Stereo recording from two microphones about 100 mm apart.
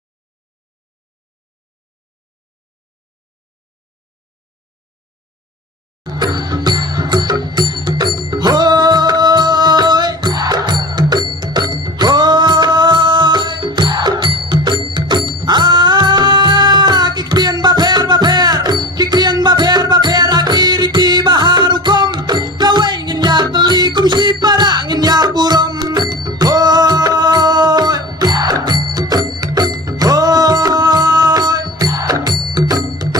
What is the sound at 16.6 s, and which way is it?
Music, 45° right (ahead or behind).